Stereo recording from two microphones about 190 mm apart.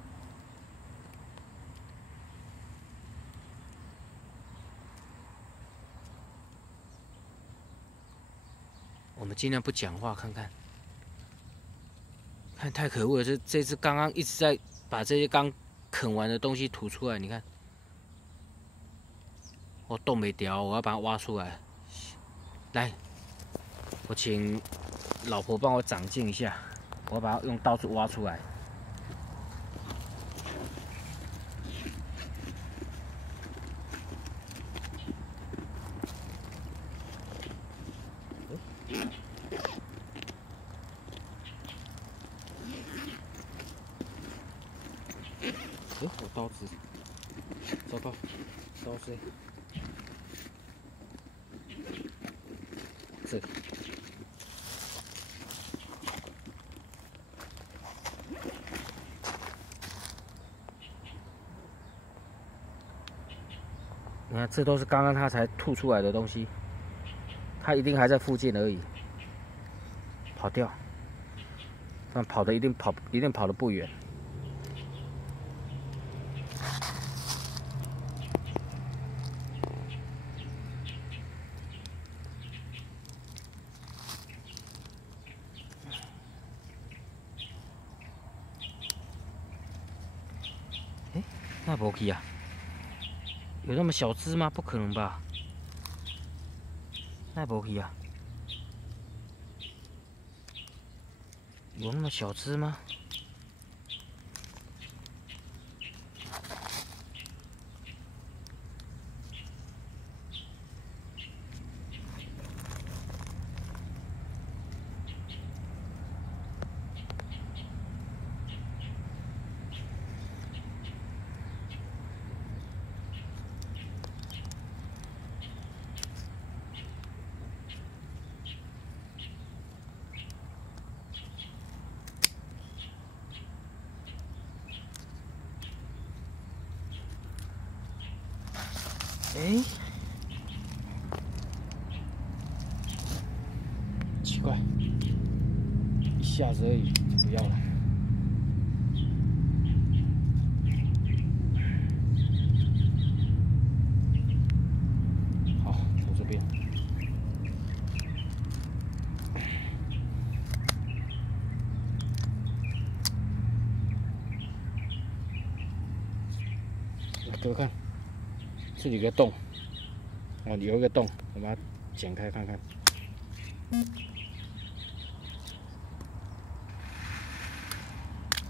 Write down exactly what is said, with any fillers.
我们尽量不讲话，看看。看，太可恶了！这这只刚刚一直在把这些刚啃完的东西吐出来，你看，我动没掉，我要把它挖出来。来，我请老婆帮我长进一下，我要把它用刀子挖出来。哎，我刀子，糟糕，刀子，这个，你看，这都是刚刚他才吐出来的东西，他一定还在附近而已，跑掉，但跑的一定跑，一定跑得不远。 哎，那不去啊？有那么小只吗？不可能吧？那不去啊？有那么小只吗？哎，奇怪，一下子而已，不要了。好，从这边。来，各位看。 这里有个洞，哦，有一个洞，我把它剪开看看。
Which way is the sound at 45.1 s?
50° left (ahead or behind).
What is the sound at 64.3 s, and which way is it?
Speech, 15° right (ahead or behind).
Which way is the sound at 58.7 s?
50° left (ahead or behind).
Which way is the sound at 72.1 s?
15° right (ahead or behind).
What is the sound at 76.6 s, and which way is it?
Biting, centre (ahead or behind).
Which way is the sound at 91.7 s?
Centre (ahead or behind).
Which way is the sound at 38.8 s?
45° left (ahead or behind).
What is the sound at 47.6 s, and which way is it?
Speech, 55° left (ahead or behind).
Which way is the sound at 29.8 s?
35° left (ahead or behind).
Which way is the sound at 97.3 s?
10° right (ahead or behind).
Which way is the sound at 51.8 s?
50° left (ahead or behind).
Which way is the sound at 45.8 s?
25° left (ahead or behind).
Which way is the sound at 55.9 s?
35° left (ahead or behind).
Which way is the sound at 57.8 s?
35° left (ahead or behind).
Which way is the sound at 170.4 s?
45° right (ahead or behind).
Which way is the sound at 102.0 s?
Centre (ahead or behind).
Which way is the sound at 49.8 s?
50° left (ahead or behind).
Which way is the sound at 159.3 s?
30° right (ahead or behind).